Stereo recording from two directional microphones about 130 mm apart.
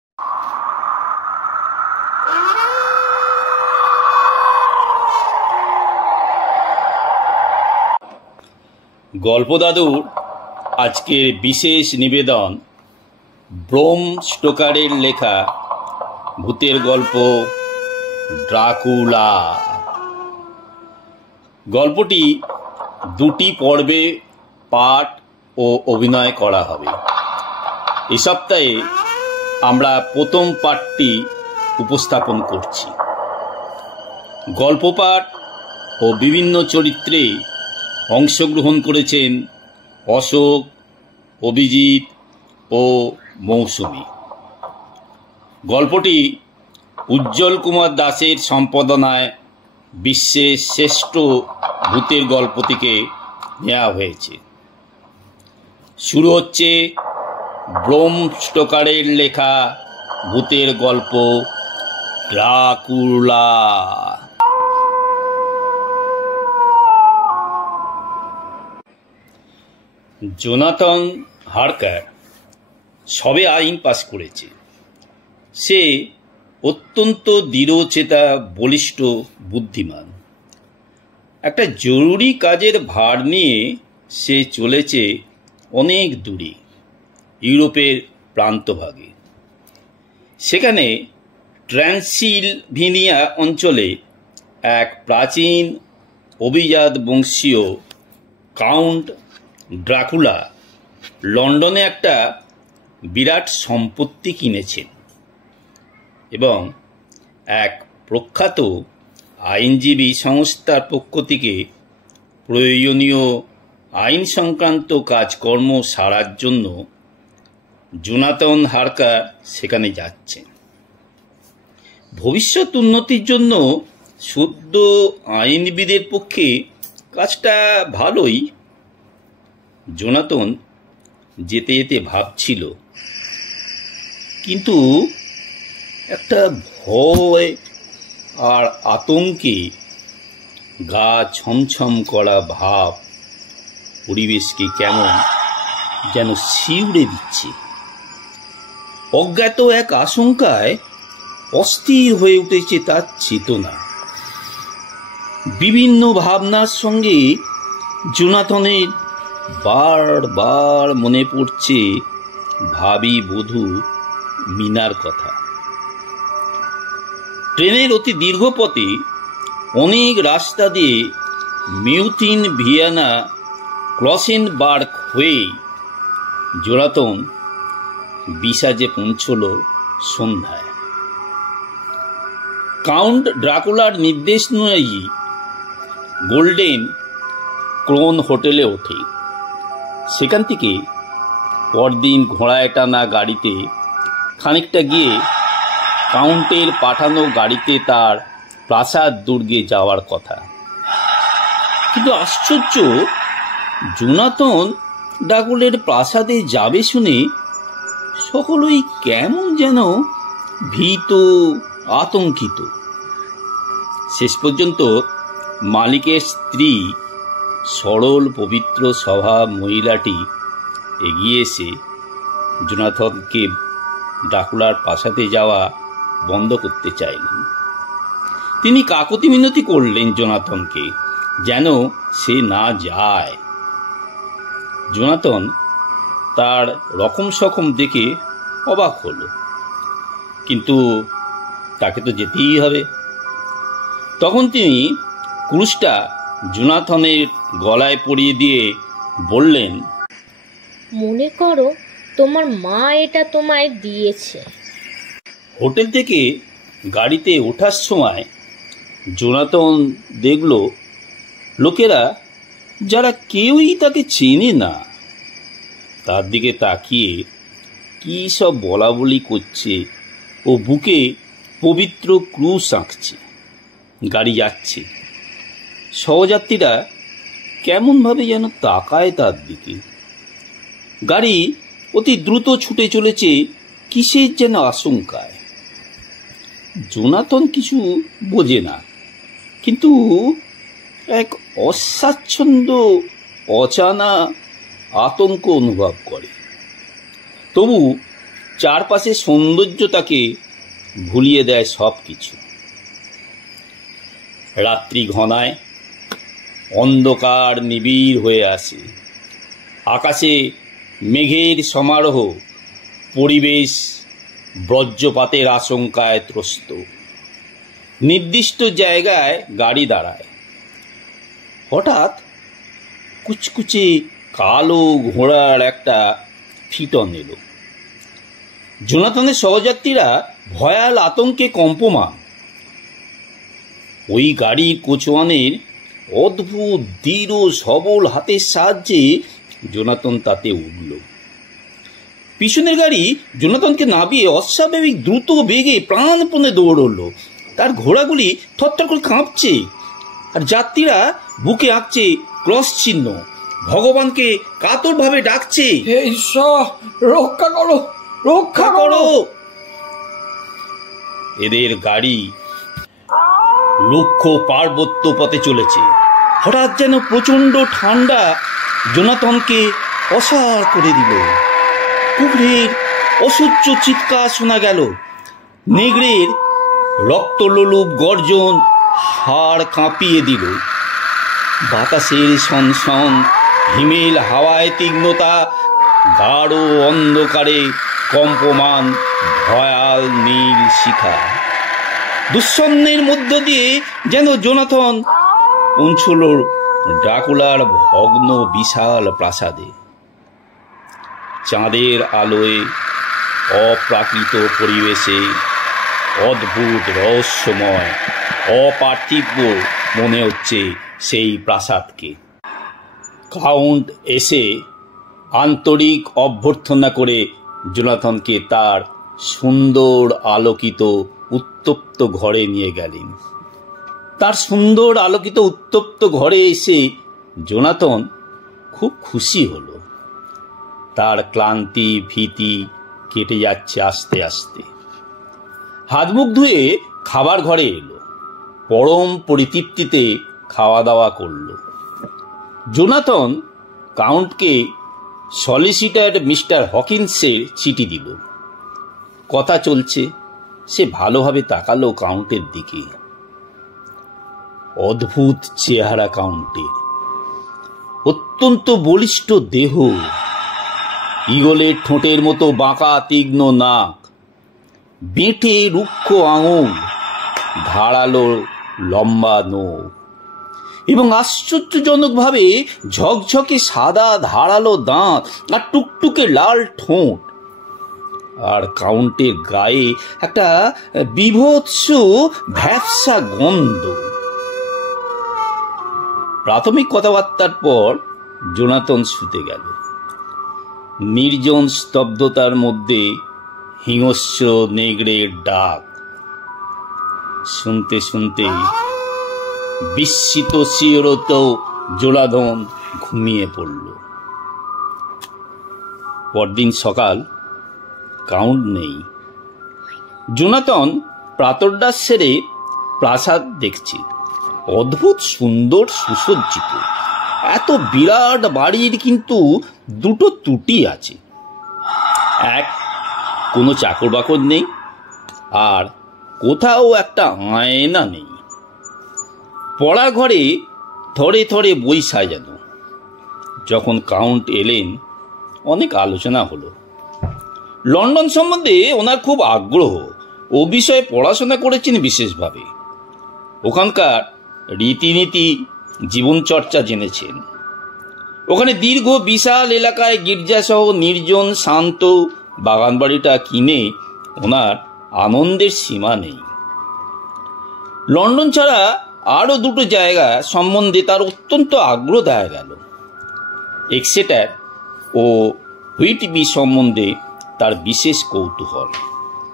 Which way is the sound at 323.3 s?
55° left (ahead or behind).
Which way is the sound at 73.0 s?
70° left (ahead or behind).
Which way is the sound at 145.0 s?
90° right.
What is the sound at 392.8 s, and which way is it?
Speech, 65° left (ahead or behind).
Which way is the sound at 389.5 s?
70° left (ahead or behind).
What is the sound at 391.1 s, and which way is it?
Speech, 5° left (ahead or behind).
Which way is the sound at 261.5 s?
45° left (ahead or behind).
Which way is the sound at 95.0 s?
75° left (ahead or behind).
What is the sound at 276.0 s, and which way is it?
A man's voice, 45° left (ahead or behind).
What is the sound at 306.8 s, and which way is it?
Mantra, 45° left (ahead or behind).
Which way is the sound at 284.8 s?
45° left (ahead or behind).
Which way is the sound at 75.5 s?
70° left (ahead or behind).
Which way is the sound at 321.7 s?
60° left (ahead or behind).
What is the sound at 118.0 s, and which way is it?
Speech, 75° left (ahead or behind).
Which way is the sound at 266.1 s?
50° left (ahead or behind).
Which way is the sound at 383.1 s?
10° left (ahead or behind).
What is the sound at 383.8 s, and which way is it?
Speech, 65° left (ahead or behind).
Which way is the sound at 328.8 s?
55° left (ahead or behind).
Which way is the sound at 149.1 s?
75° left (ahead or behind).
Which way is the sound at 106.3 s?
75° left (ahead or behind).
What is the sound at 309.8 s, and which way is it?
Speech, 60° left (ahead or behind).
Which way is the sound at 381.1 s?
5° left (ahead or behind).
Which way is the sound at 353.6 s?
75° left (ahead or behind).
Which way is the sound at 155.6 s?
50° left (ahead or behind).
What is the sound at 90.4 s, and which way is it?
Speech, 75° left (ahead or behind).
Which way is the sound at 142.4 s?
80° left.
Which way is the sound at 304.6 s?
55° left (ahead or behind).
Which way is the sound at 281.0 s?
50° left (ahead or behind).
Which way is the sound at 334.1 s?
65° left (ahead or behind).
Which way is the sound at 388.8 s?
10° left (ahead or behind).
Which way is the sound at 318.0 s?
55° left (ahead or behind).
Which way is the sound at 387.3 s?
65° left (ahead or behind).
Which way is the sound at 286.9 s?
45° left (ahead or behind).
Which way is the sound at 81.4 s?
75° left (ahead or behind).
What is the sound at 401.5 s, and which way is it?
Speech, 65° left (ahead or behind).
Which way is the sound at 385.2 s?
65° left (ahead or behind).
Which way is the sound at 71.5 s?
50° left (ahead or behind).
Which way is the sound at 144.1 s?
70° left (ahead or behind).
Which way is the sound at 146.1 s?
70° left (ahead or behind).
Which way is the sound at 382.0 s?
5° left (ahead or behind).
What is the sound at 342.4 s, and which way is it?
Speech, 60° left (ahead or behind).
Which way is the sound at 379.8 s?
60° left (ahead or behind).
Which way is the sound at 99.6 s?
80° left.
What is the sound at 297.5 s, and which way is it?
Speech, 45° left (ahead or behind).